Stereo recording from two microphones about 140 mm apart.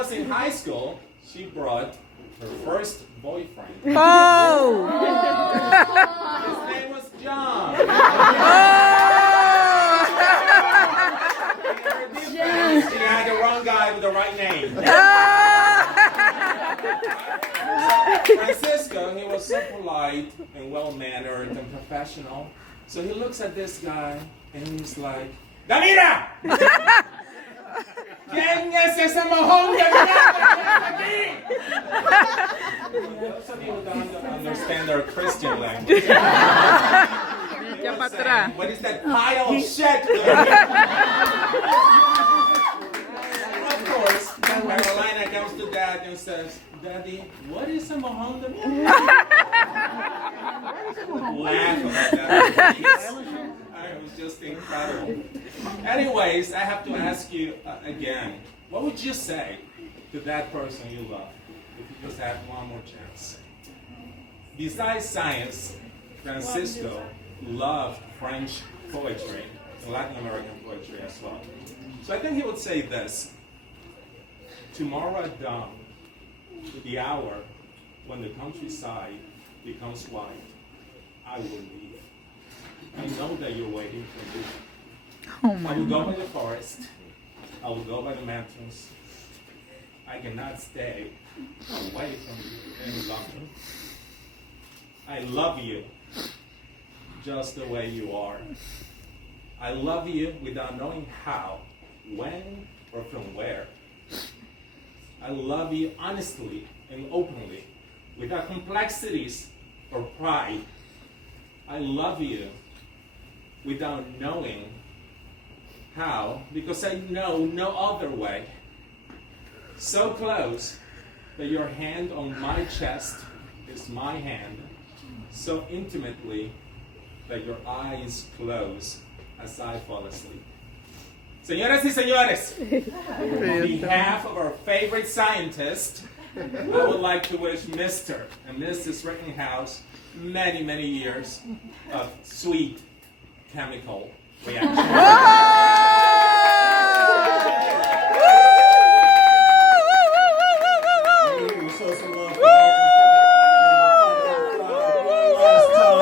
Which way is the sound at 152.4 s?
5° left (ahead or behind).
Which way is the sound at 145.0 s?
25° right (ahead or behind).